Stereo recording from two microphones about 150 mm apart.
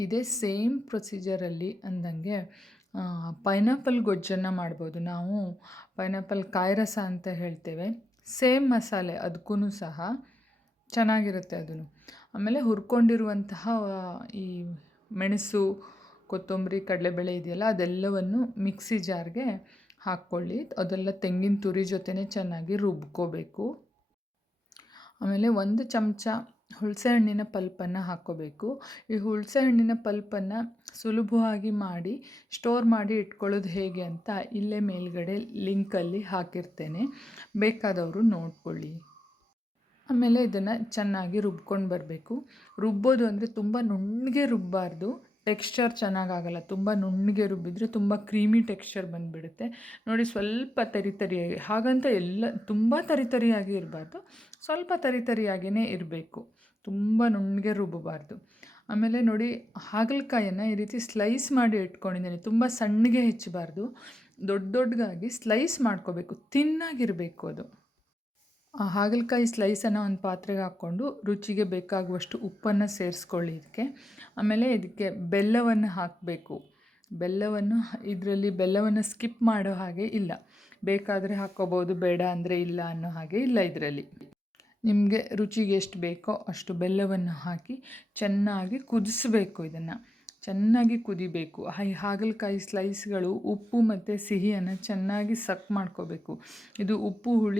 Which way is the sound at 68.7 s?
25° left (ahead or behind).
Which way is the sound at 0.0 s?
20° left (ahead or behind).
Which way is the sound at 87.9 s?
15° left (ahead or behind).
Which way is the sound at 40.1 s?
25° left (ahead or behind).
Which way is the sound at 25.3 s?
25° left (ahead or behind).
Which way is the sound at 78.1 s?
20° left (ahead or behind).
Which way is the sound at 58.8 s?
20° left (ahead or behind).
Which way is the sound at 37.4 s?
20° left (ahead or behind).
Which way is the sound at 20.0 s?
20° left (ahead or behind).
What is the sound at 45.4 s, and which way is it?
Speech, 35° left (ahead or behind).